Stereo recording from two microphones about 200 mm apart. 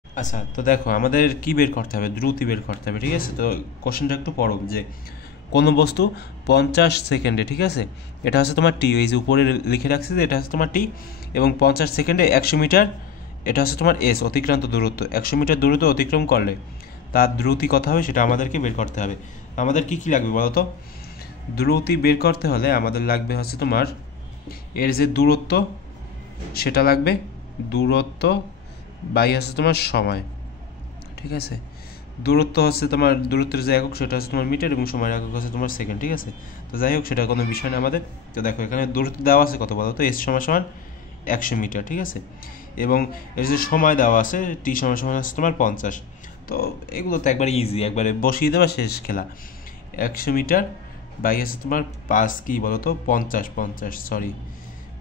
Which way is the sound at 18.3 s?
40° left (ahead or behind).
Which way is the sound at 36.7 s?
45° left (ahead or behind).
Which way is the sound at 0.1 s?
40° left (ahead or behind).